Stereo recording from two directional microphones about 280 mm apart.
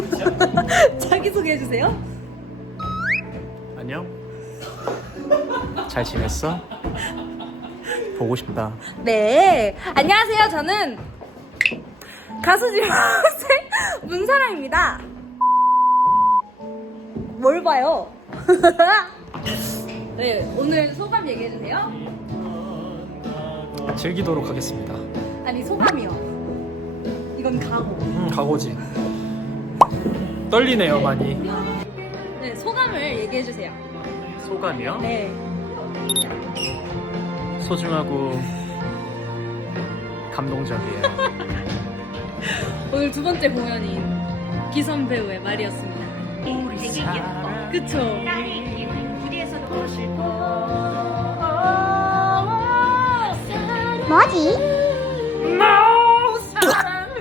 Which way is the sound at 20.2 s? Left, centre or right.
Right.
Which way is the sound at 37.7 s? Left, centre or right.
Centre.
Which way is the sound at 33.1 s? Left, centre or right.
Centre.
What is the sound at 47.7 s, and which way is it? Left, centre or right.
Music, centre.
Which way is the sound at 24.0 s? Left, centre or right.
Centre.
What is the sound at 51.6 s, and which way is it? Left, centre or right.
Music, centre.